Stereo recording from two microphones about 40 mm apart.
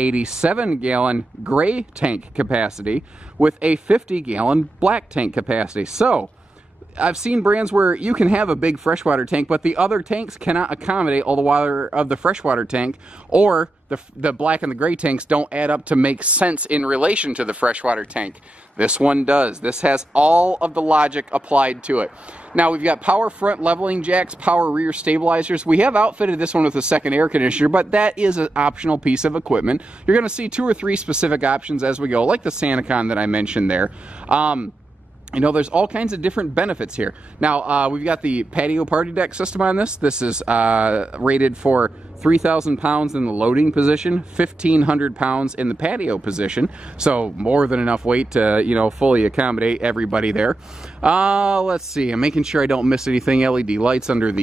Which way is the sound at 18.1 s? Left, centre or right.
Right.